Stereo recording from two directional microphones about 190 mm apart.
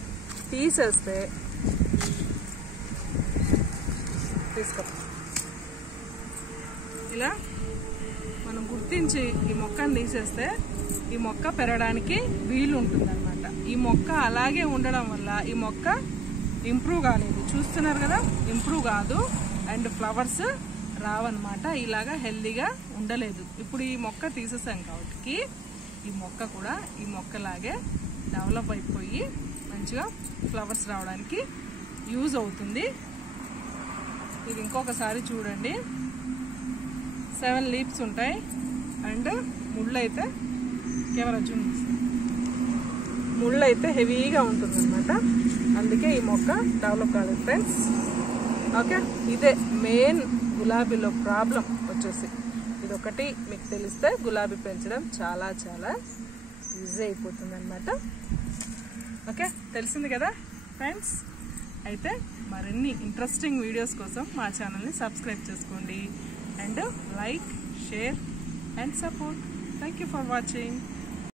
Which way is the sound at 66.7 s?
Centre (ahead or behind).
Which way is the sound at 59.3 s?
Centre (ahead or behind).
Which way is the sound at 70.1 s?
Centre (ahead or behind).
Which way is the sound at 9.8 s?
Centre (ahead or behind).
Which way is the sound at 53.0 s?
Centre (ahead or behind).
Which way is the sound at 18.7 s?
Centre (ahead or behind).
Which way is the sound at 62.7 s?
5° left (ahead or behind).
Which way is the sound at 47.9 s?
30° right (ahead or behind).